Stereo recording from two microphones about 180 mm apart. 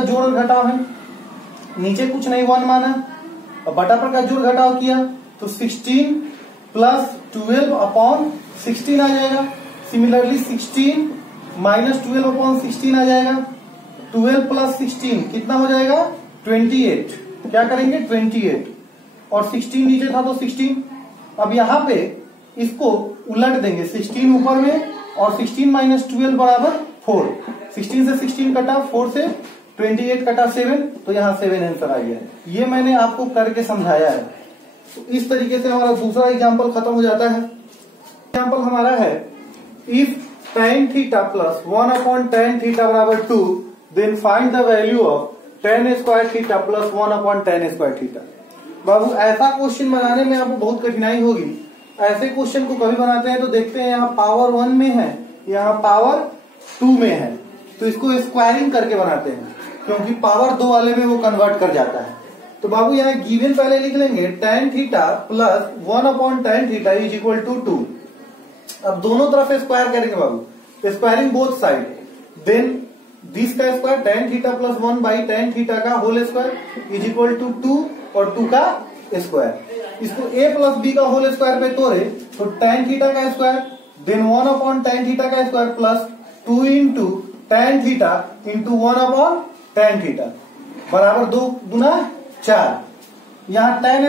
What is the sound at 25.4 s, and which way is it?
A man's voice, 10° left (ahead or behind).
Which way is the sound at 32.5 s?
10° left (ahead or behind).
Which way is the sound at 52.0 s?
15° left (ahead or behind).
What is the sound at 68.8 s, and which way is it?
A man's voice, 25° left (ahead or behind).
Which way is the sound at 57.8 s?
20° left (ahead or behind).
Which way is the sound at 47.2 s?
10° left (ahead or behind).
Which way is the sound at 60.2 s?
30° left (ahead or behind).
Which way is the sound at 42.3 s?
15° left (ahead or behind).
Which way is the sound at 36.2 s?
20° left (ahead or behind).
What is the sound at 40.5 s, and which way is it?
A man's voice, 15° left (ahead or behind).